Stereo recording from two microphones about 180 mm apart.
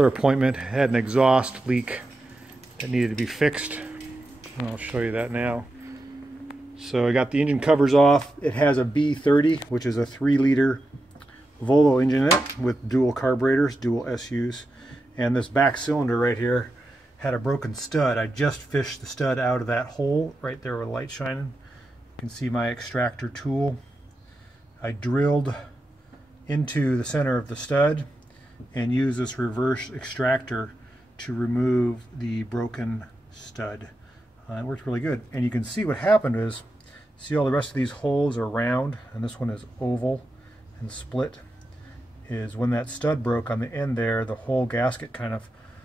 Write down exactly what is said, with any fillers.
appointment had an exhaust leak that needed to be fixed. I'll show you that now. So I got the engine covers off. It has a B thirty, which is a three liter Volvo engine in it with dual carburetors, dual S Us. And this back cylinder right here had a broken stud. I just fished the stud out of that hole right there where the light's shining. You can see my extractor tool. I drilled into the center of the stud and used this reverse extractor to remove the broken stud. Uh, it worked really good. And you can see what happened is, see all the rest of these holes are round and this one is oval and split, is when that stud broke on the end there, the whole gasket kind of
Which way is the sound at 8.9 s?
25° left (ahead or behind).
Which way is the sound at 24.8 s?
10° left (ahead or behind).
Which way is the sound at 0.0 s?
5° right (ahead or behind).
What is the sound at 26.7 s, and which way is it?
Speech, 5° left (ahead or behind).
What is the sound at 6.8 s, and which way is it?
Speech, centre (ahead or behind).